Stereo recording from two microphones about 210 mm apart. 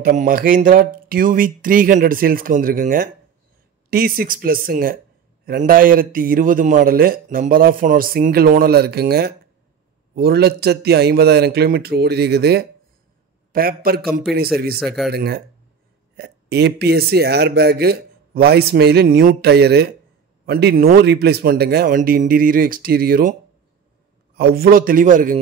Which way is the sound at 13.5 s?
45° right (ahead or behind).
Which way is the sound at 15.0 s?
50° right (ahead or behind).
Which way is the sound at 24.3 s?
45° right (ahead or behind).